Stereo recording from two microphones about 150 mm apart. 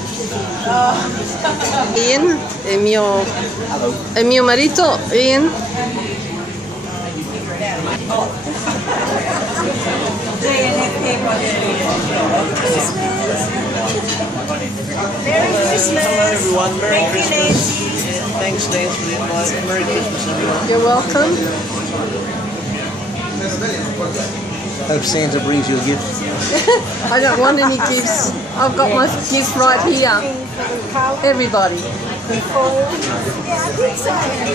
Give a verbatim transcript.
Ian è mio, è mio marito, Ian. Merry Christmas. Hello everyone, Merry Thank Christmas. You, yeah, thanks Nancy for the invite. Merry Christmas everyone. You're welcome. Hope Santa brings you a gift. I don't want any gifts. I've got my gift right here. Everybody. Yeah, I think so.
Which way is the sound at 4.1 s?
5° left (ahead or behind).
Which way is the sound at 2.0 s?
5° left (ahead or behind).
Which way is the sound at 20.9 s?
25° left (ahead or behind).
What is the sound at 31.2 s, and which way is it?
Speech, 25° left (ahead or behind).